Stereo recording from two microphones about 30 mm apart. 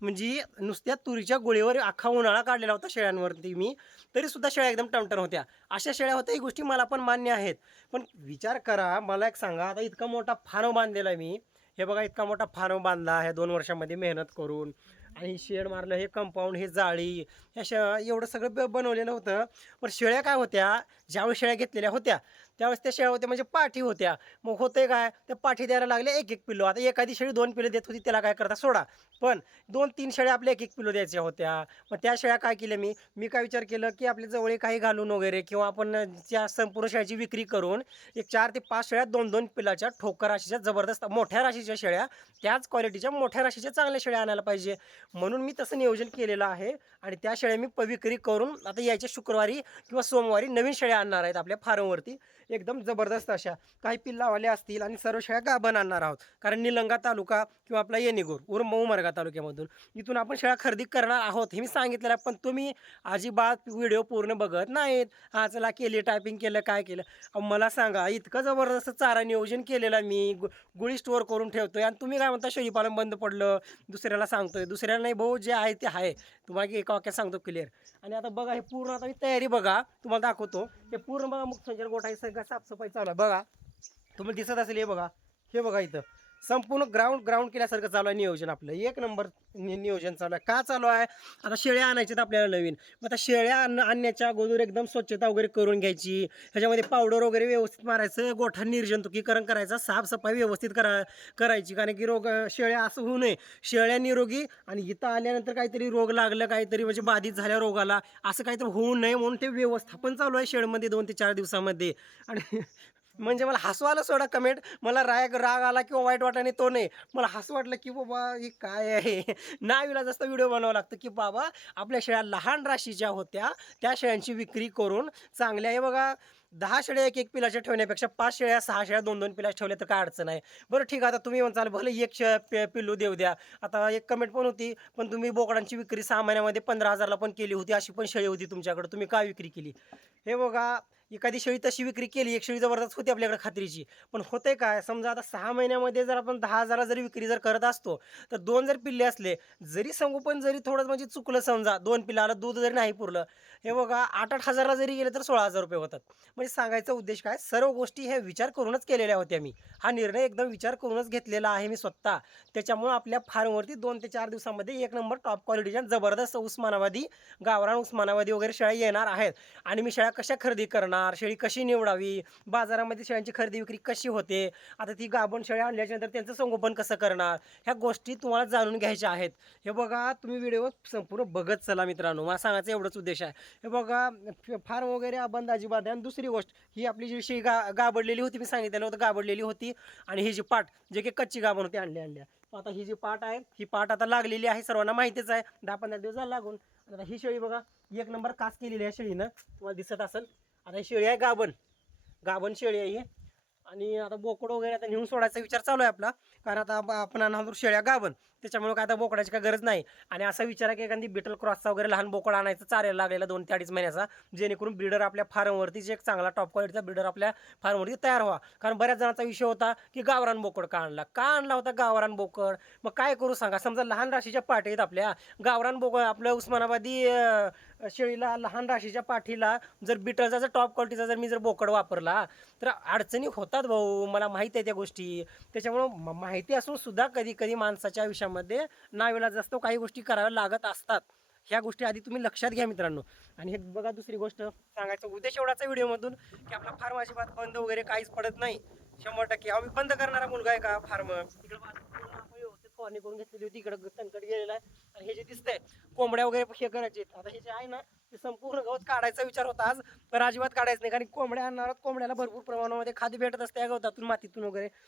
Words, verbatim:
म्हणजे नुसत्या तुरीच्या गोळीवर अख्खा उन्हाळा काढलेला होता शेळ्यांवरती मी, तरीसुद्धा शेळ्या एकदम टमटम होत्या. अशा शेळ्या होत्या, ही गोष्टी मला पण मान्य आहेत. पण विचार करा, मला एक सांगा, आता इतका मोठा फार्म बांधलेला आहे मी, हे बघा इतका मोठा फार्म बांधला ह्या दोन वर्षामध्ये मेहनत करून, आणि शेड मारलं, हे कंपाऊंड, हे जाळी, ह्या श एवढं सगळं बनवलेलं होतं. पण शेळ्या काय होत्या, ज्यावेळेस शेळ्या घेतलेल्या होत्या त्यावेळेस त्या शेळ्या होत्या म्हणजे पाठी होत्या. मग होते काय, त्या पाठी द्यायला लागले एक एक पिल्लो. आता एखादी शेळी दोन पिल्लो देत होती, त्याला काय करता सोडा, पण दोन तीन शेळ्या आपल्या एक एक पिल्लो द्यायच्या होत्या. मग त्या शेळ्या काय केल्या, मी मी काय विचार केलं की आपल्या जवळ काही घालून वगैरे, किंवा आपण त्या संपूर्ण शेळ्याची विक्री करून एक चार ते पाच शेळ्या दोन दोन पिल्लाच्या ठोकर राशीच्या जबरदस्त मोठ्या राशीच्या शेळ्या, त्याच क्वालिटीच्या मोठ्या राशीच्या चांगल्या शेळ्या आणायला पाहिजे. म्हणून मी तसं नियोजन केलेलं आहे. आणि त्या शेळ्या मी विक्री करून आता यायच्या शुक्रवारी किंवा सोमवारी नवीन शेळ्या आणणार आहेत आपल्या फार्मवरती, एकदम जबरदस्त अशा. काही पिल्लावाले असतील आणि सर्व शेळ्या गाभण आणणार आहोत, कारण निलंगा तालुका किंवा आपला येणेगूर उर्म उमरगा तालुक्यामधून इथून आपण शेळ्या खरेदी करणार आहोत, हे मी सांगितलेलं आहे. पण तुम्ही अजिबात व्हिडिओ पूर्ण बघत नाहीत. हा चला केली टायपिंग केलं, काय केलं. मला सांगा, इतकं जबरदस्त चारा नियोजन केलेलं मी, गु गुळी स्टोअर करून ठेवतोय, आणि तुम्ही काय म्हणता शेळीपालन बंद पडलं, दुसऱ्याला सांगतोय. दुसऱ्याला नाही भाऊ, जे आहे ते आहे, तुम्हाला एका वाक्यात सांगतो क्लिअर. आणि आता बघा, हे पूर्ण आता मी तयारी बघा तुम्हाला दाखवतो. हे पूर्ण बघा, मुक्तांजन गोठा हे सगळं साफसफाई चालू आहे बघा, तुम्हाला दिसत असेल. हे बघा, हे बघा इथं संपूर्ण ग्राउंड ग्राउंड केल्यासारखं चालू आहे नियोजन आपलं, एक नंबर नियोजन चालू आहे. का चालू आहे, आता शेळ्या आणायच्यात आपल्याला नवीन. मग आता शेळ्या आण आणण्याच्या अगोदर एकदम स्वच्छता वगैरे करून घ्यायची, ह्याच्यामध्ये पावडर वगैरे व्यवस्थित मारायचं, गोठा निर्जंतुकीकरण करायचं, साफसफाई व्यवस्थित करा करायची कारण की रोग शेळ्या असं होऊ नये, शेळ्या निरोगी आणि इथं आल्यानंतर काहीतरी रोग लागलं, काहीतरी म्हणजे बाधित झाल्या रोगाला, असं काहीतरी होऊ नये म्हणून ते व्यवस्थापन चालू आहे शेळमध्ये दोन ते चार दिवसामध्ये. आणि म्हणजे मला हसू आलं सोडा कमेंट, मला राग राग आला किंवा वाईट वाटाने तो नाही, मला हसू वाटलं की बाबा हे काय आहे, नावीला जास्त व्हिडिओ बनावं लागतं की बाबा आपल्या शेळ्या लहान राशीच्या होत्या त्या शेळ्यांची विक्री करून चांगल्या, हे बघा दहा शेळ्या एक एक पिलाच्या ठेवण्यापेक्षा पाच शेळ्या सहा शेळ्या दोन दोन पिलाच्या ठेवल्या तर काय अडचण आहे. बरं ठीक आहे, आता तुम्ही म्हणताल भले एक शे पे पिल्लू देऊ द्या. आता एक कमेंट पण होती, पण तुम्ही बोकडांची विक्री सहा महिन्यामध्ये पंधरा हजारला पण केली होती, अशी पण शेळी होती तुमच्याकडे, तुम्ही काय विक्री केली. हे बघा, एखादी शेळी तशी विक्री केली, एक शेळी जबरदस्त होती आपल्याकडे खात्रीची, पण होते काय, समजा आता सहा महिन्यामध्ये जर आपण दहा हजारा जरी विक्री जर करत असतो तर दोन जर पिल्ले असले, जरी संगोपन जरी थोडं म्हणजे चुकलं, समजा दोन पिल्लाला दूध जरी नाही पुरलं, हे बघा आठ आठ हजारला जरी गेले तर सोळा हजार रुपये होतात. म्हणजे सांगायचा उद्देश काय, सर्व गोष्टी हे विचार करूनच केलेल्या होत्या. मी हा निर्णय एकदम विचार करूनच घेतलेला आहे मी स्वतः. त्याच्यामुळे आपल्या फार्मवरती दोन ते चार दिवसामध्ये एक नंबर टॉप क्वालिटीच्या जबरदस्त उस्मानाबादी, गावरान उस्मानाबादी वगैरे शेळ्या येणार आहेत. आणि मी शेळ्या कशा खरेदी करणार, शेळी कशी निवडावी, बाजारामध्ये शेळ्यांची खरेदी विक्री कशी होते, आता ती गाभण शेळ्या आणल्याच्यानंतर त्यांचं संगोपन कसं करणार, ह्या गोष्टी तुम्हाला जाणून घ्यायच्या आहेत. हे बघा, तुम्ही व्हिडिओ संपूर्ण बघत चला मित्रांनो, मला सांगायचं एवढंच उद्देश आहे. हे बघा, फार्म वगैरे बंद अजिबात आहे. आणि दुसरी गोष्ट, ही आपली जी शेळी गा गाबडलेली होती, मी सांगितलेलं होतं गाबडलेली होती, आणि ही जी पाट जे की कच्ची गाभण होती आणल्या आणल्या आता ही जी पाट आहे, ही पाट आता लागलेली आहे, सर्वांना माहितीच आहे, दहा पंधरा दिवस झाला लागून. आता ही शेळी बघा, एक नंबर कास केलेली आहे शेळीनं, तुम्हाला दिसत असेल. आता ही शेळी आहे गाभण गाभण शेळी आहे ही. आणि आता बोकड वगैरे आता नेऊन सोडायचा विचार चालू आहे आपला, कारण आता आपण आणणार शेळ्या गाभण, त्याच्यामुळे काय आता बोकडाची काय गरज नाही. आणि असा विचार आहे की एखादी बिटल क्रॉसचा वगैरे लहान बोकड आणायचा चारायला लागलेला दोन ते अडीच महिन्याचा, जेणेकरून ब्रीडर आपल्या फार्मवरतीच एक चांगला टॉप क्वालिटीचा ब्रीडर आपल्या फार्मवरती तयार व्हा. कारण बऱ्याच जणांचा विषय होता की गावरान बोकड का आणला का आणला होता गावरान बोकड. मग काय करू सांगा, समजा लहान राशीच्या पाठीत आपल्या गावरान बोकड, आपल्या उस्मानाबादी शेळीला लहान राशीच्या पाठीला जर बिटलचा जर टॉप क्वालिटीचा जर मी जर बोकड वापरला तर अडचणी होतात भाऊ, मला माहिती आहे त्या गोष्टी. त्याच्यामुळं माहिती असून सुद्धा कधी कधी माणसाच्या आयुष्यामध्ये नावेलाज असतो, काही गोष्टी कराव्या लागत असतात. ह्या गोष्टी आधी तुम्ही लक्षात घ्या मित्रांनो. आणि हे बघा, दुसरी गोष्ट सांगायचं उद्देश एवढाच व्हिडिओमधून की आपला फार्म अजिबात बंद वगैरे काहीच पडत नाही, शंभर टक्के. आम्ही बंद करणारा मुलगा आहे का फार्म, इकडे व्यवस्थित फवारणी करून घेतलेली होती, इकडे तणकट गेलेला आहे. आणि हे जे दिसतंय कोंबड्या वगैरे हे करायचे, आता हे जे आहे ना ते संपूर्ण गवत काढायचा विचार होता आज, पण अजिबात काढायचं नाही, कारण कोंबड्या आणणार, कोंबड्याला भरपूर प्रमाणामध्ये खाद्य भेटत असते या गवतातून, मातीतून वगैरे.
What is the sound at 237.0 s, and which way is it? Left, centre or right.
Speech, centre.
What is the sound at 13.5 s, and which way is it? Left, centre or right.
Speech, left.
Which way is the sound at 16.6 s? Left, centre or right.
Centre.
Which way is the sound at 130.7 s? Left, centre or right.
Centre.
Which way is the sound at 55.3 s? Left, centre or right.
Centre.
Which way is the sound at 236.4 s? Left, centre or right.
Left.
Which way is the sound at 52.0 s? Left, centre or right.
Centre.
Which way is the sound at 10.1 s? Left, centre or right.
Right.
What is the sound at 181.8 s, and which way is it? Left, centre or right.
Speech, centre.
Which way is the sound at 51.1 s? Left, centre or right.
Right.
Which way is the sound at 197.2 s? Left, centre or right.
Right.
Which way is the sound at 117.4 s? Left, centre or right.
Left.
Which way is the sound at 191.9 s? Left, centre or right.
Left.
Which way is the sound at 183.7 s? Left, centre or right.
Left.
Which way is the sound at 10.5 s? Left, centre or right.
Right.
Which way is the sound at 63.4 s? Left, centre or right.
Centre.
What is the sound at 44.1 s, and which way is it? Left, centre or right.
Speech, centre.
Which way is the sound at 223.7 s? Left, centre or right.
Left.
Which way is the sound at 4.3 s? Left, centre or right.
Centre.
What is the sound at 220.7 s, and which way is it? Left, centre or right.
Speech, centre.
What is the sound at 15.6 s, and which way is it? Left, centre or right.
Speech, left.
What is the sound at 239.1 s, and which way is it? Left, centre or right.
Speech, left.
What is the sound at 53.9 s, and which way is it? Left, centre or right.
Speech, left.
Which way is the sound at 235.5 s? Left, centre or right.
Left.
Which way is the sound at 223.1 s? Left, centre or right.
Centre.